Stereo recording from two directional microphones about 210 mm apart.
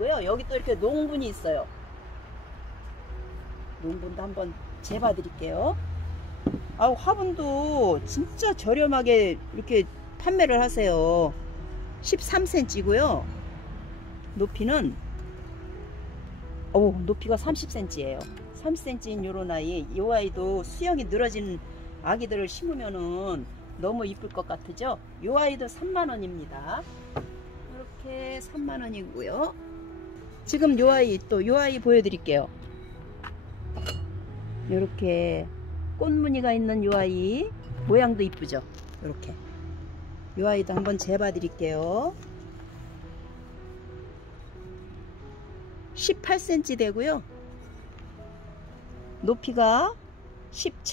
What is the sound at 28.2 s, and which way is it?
Speech, 35° left (ahead or behind).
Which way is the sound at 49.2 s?
30° left (ahead or behind).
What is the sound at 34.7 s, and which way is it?
Speech, 45° left (ahead or behind).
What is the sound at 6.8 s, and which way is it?
Speech, 30° left (ahead or behind).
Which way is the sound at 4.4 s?
30° left (ahead or behind).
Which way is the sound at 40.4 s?
40° left (ahead or behind).